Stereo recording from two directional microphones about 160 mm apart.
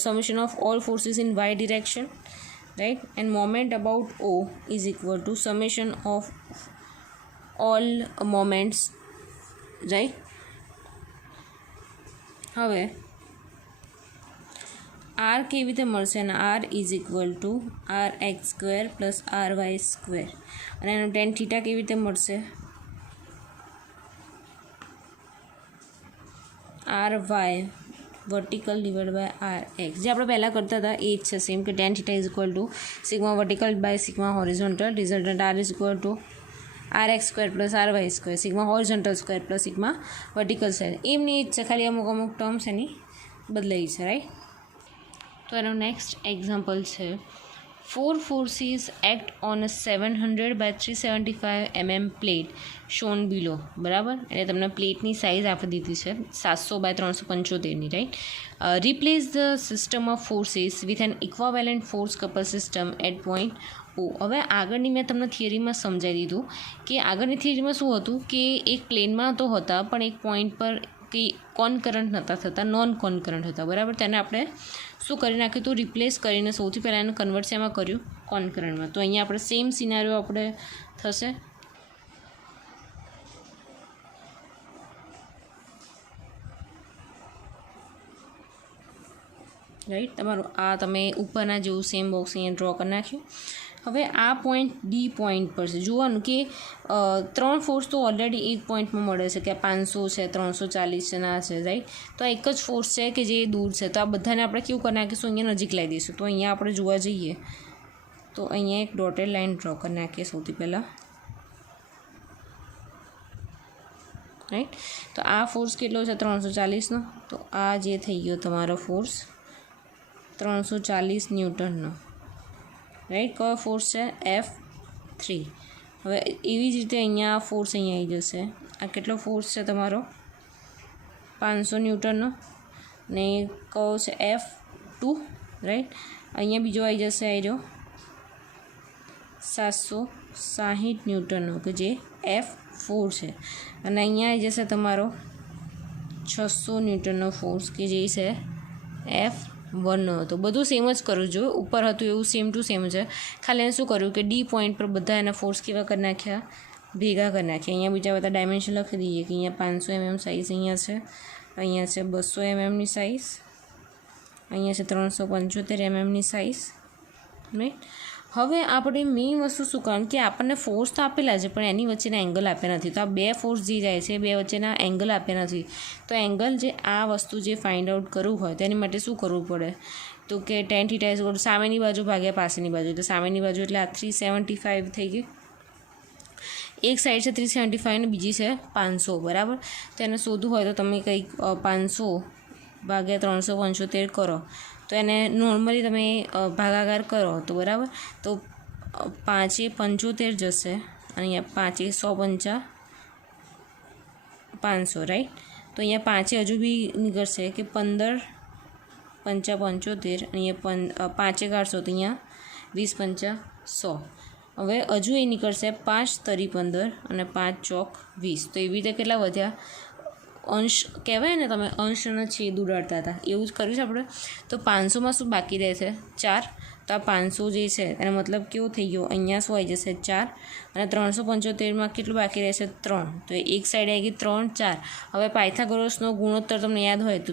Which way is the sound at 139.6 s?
35° right (ahead or behind).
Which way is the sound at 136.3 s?
40° right (ahead or behind).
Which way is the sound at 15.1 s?
35° right (ahead or behind).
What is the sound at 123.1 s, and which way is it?
Speech, 40° right (ahead or behind).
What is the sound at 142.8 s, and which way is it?
Speech, 35° right (ahead or behind).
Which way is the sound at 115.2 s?
35° right (ahead or behind).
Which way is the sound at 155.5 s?
55° right (ahead or behind).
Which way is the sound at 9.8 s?
30° right (ahead or behind).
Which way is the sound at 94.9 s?
30° right (ahead or behind).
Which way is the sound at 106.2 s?
55° right (ahead or behind).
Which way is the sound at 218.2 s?
30° right (ahead or behind).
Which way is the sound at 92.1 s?
50° right (ahead or behind).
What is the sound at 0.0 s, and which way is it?
A woman's voice, 30° right (ahead or behind).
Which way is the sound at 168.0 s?
25° right (ahead or behind).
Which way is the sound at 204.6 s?
45° right (ahead or behind).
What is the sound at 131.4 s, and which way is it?
Speech, 35° right (ahead or behind).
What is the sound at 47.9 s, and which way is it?
Speech, 20° right (ahead or behind).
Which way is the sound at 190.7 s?
45° right (ahead or behind).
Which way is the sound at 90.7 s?
35° right (ahead or behind).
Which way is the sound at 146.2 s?
40° right (ahead or behind).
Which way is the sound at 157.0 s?
50° right (ahead or behind).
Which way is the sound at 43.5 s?
30° right (ahead or behind).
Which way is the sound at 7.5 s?
25° right (ahead or behind).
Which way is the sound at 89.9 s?
50° right (ahead or behind).